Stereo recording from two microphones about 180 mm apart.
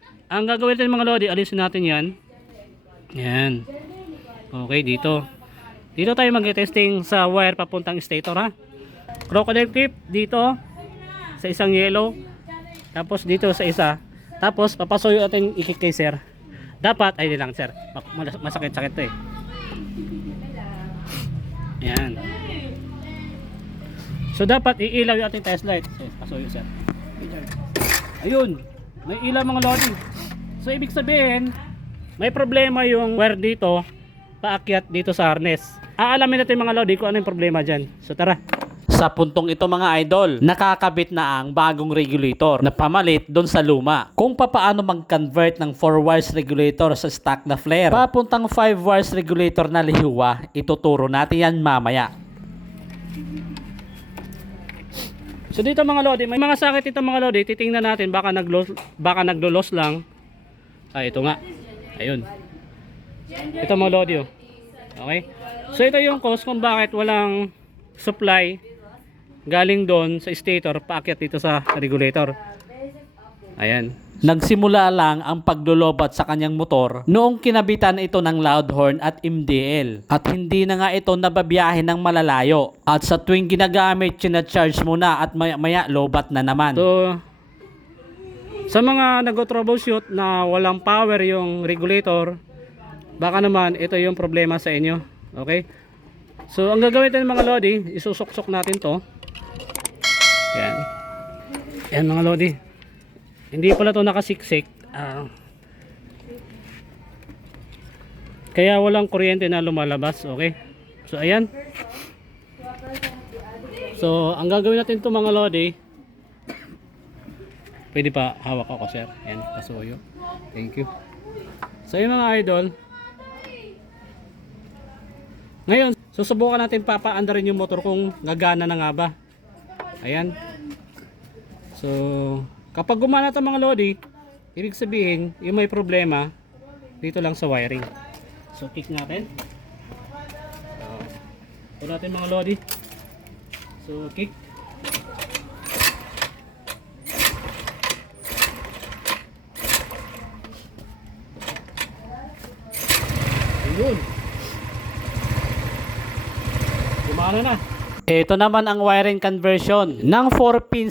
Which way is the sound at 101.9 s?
20° right (ahead or behind).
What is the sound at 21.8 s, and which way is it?
Speech, 10° right (ahead or behind).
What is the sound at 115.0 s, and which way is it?
Speech, 15° right (ahead or behind).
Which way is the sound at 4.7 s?
Centre (ahead or behind).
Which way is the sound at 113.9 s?
10° right (ahead or behind).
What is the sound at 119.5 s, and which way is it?
Speech, 60° left (ahead or behind).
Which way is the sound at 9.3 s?
5° right (ahead or behind).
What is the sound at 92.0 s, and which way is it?
Speech, 20° right (ahead or behind).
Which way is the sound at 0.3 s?
5° right (ahead or behind).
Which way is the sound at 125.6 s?
75° left (ahead or behind).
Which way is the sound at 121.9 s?
75° left (ahead or behind).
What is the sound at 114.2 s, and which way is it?
Speech, 15° right (ahead or behind).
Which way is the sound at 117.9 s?
10° left (ahead or behind).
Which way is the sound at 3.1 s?
5° right (ahead or behind).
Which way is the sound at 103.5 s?
5° right (ahead or behind).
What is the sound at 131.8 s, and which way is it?
Speech, 70° left (ahead or behind).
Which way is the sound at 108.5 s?
Centre (ahead or behind).